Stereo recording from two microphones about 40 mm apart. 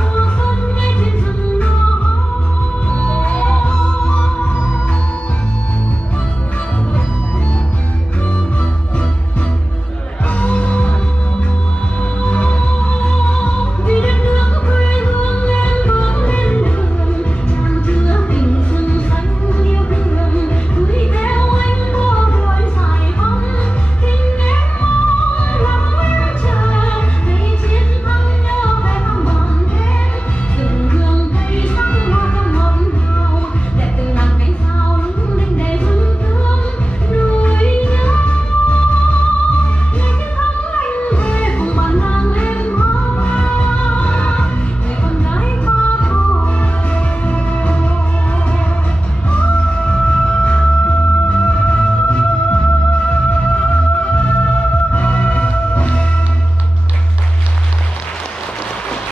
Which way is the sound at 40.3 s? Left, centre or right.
Left.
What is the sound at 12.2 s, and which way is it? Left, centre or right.
Music, left.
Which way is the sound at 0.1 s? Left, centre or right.
Left.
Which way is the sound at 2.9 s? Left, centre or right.
Left.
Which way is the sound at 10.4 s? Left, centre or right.
Left.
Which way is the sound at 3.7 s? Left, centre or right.
Left.